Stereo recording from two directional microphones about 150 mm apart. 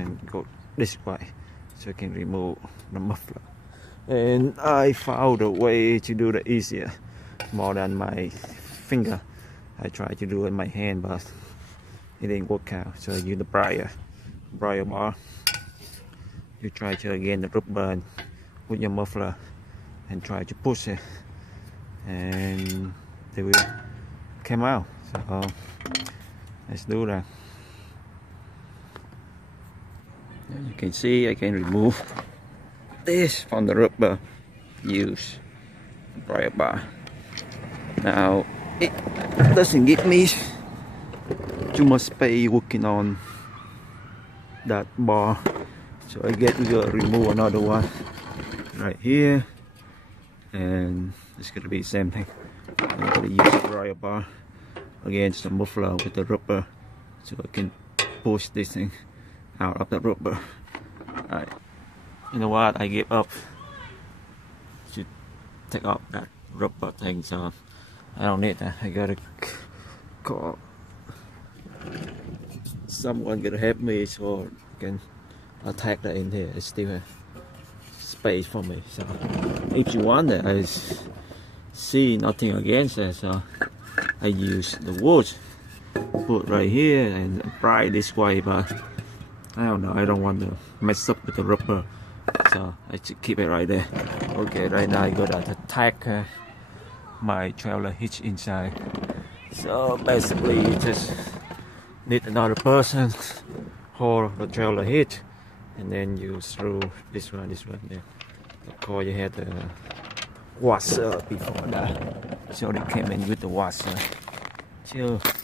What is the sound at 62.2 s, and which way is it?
Speech, 5° left (ahead or behind).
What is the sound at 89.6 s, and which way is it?
Speech, 25° left (ahead or behind).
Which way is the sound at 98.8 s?
40° left (ahead or behind).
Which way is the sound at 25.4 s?
60° left (ahead or behind).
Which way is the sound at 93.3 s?
25° left (ahead or behind).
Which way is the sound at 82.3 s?
35° left (ahead or behind).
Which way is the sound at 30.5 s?
5° left (ahead or behind).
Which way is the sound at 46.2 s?
5° left (ahead or behind).